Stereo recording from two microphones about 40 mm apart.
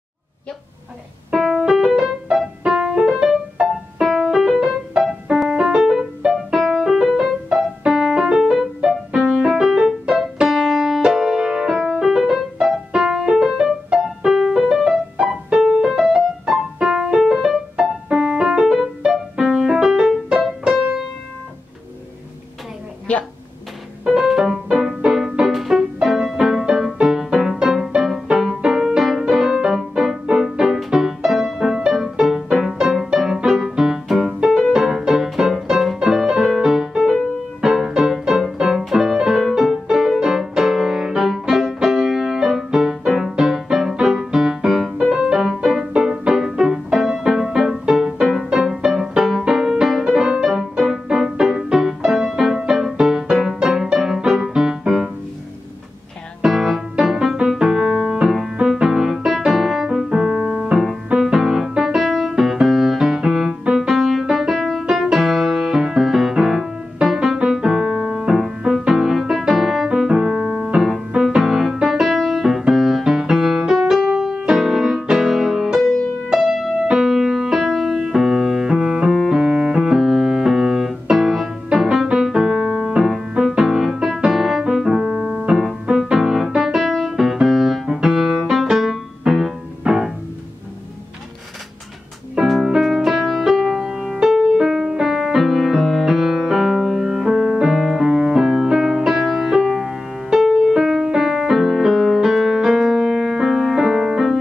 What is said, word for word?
Yep. Okay. Yep.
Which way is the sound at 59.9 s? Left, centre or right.
Centre.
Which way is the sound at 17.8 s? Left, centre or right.
Centre.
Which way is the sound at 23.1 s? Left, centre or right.
Left.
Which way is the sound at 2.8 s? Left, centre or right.
Right.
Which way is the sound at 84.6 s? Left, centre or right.
Centre.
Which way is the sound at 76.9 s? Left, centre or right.
Centre.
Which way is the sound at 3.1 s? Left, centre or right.
Centre.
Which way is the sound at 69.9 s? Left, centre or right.
Centre.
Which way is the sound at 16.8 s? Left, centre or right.
Centre.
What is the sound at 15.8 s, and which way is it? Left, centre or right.
Music, centre.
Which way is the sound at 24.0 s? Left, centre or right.
Centre.